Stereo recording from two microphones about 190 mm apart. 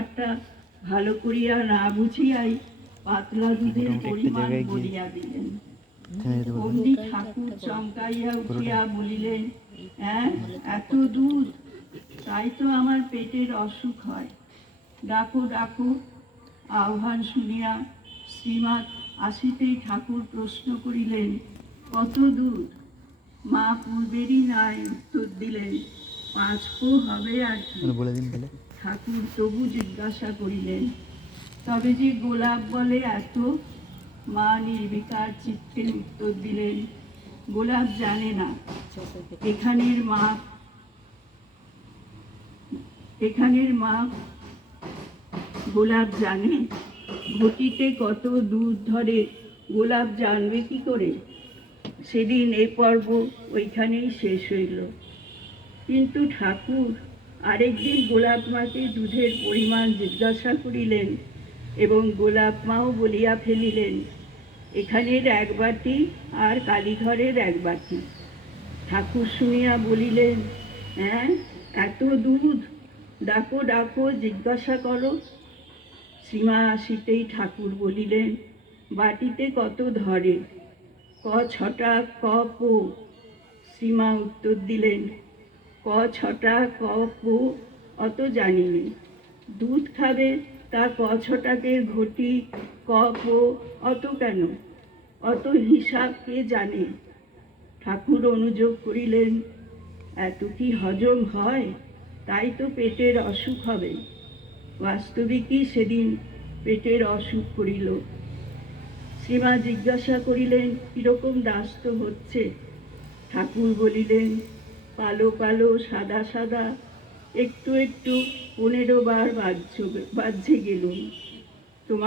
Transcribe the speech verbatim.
একটা ভালো করিয়া না বুঝিয়াই পাতলা দুধের পরিমাণ বলিয়া দিলেন। অমনি ঠাকুর চমকাইয়া উঠিয়া বলিলেন, হ্যাঁ এত দুধ, তাই তো আমার পেটের অসুখ হয়। ডাকো ডাকো। আহ্বান শুনিয়া শ্রীমৎ আসিতেই ঠাকুর প্রশ্ন করিলেন, কত দুধ? মা পূর্বেরই নাই উত্তর দিলেন, পাঁচ পো হবে আর কি। ঠাকুর তবু জিজ্ঞাসা করিলেন, তবে যে গোলাপ বলে এত? মা নির্বিকার চিত্তে উত্তর দিলেন, গোলাপ জানে না এখানের মাপ, এখানের মাপ গোলাপ জানে। ঘটিতে কত দুধ ধরে গোলাপ জানবে কি করে? সেদিন এ পর্ব ওইখানেই শেষ হইল। কিন্তু ঠাকুর আরেকদিন গোলাপ মাকে দুধের পরিমাণ জিজ্ঞাসা করিলেন এবং গোলাপ মাও বলিয়া ফেলিলেন, এখানের এক বাটি আর কালীঘরের এক বাটি। ঠাকুর শুনিয়া বলিলেন, হ্যাঁ এত দুধ? ডাকো ডাকো, জিজ্ঞাসা করো। শ্রীমা আসিতেই ঠাকুর বলিলেন, বাটিতে কত ধরে? ক ছটা ক পো। শ্রীমা উত্তর দিলেন, ক ছটা ক পো অত জানিনি, দুধ খাবে তা ক ছটাকের ঘটি ক পো অত কেন? অত হিসাব কে জানে? ঠাকুর অনুযোগ করিলেন, এত কি হজম হয়? তাই তো পেটের অসুখ হবে। বাস্তবিকই সেদিন পেটের অসুখ করিল। শ্রীমা জিজ্ঞাসা করিলেন, কিরকম দাস্ত হচ্ছে? ঠাকুর বলিলেন, কালো কালো সাদা সাদা, একটু একটু পনেরো বার বাজছে গেলুম। তোমার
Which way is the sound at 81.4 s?
40° right (ahead or behind).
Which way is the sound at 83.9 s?
40° right (ahead or behind).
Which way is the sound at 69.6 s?
45° right (ahead or behind).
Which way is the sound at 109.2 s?
45° right (ahead or behind).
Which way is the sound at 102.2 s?
45° right (ahead or behind).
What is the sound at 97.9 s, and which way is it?
Speech, 45° right (ahead or behind).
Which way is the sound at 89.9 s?
45° right (ahead or behind).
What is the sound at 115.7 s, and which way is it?
Speech, 35° right (ahead or behind).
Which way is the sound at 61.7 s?
40° right (ahead or behind).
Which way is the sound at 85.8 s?
50° right (ahead or behind).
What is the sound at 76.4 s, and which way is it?
A woman's voice, 50° right (ahead or behind).